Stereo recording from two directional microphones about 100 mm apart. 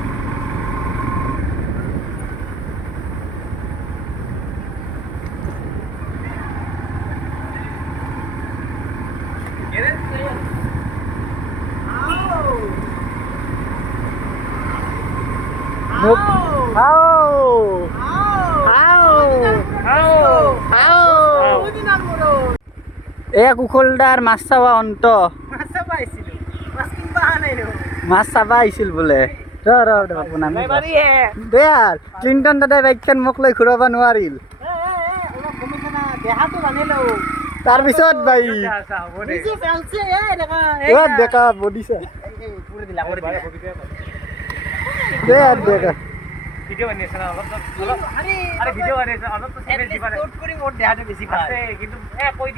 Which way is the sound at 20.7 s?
70° left (ahead or behind).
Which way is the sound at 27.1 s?
25° left (ahead or behind).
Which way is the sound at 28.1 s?
45° left (ahead or behind).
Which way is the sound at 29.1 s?
75° left (ahead or behind).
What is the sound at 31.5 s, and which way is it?
Speech, 45° left (ahead or behind).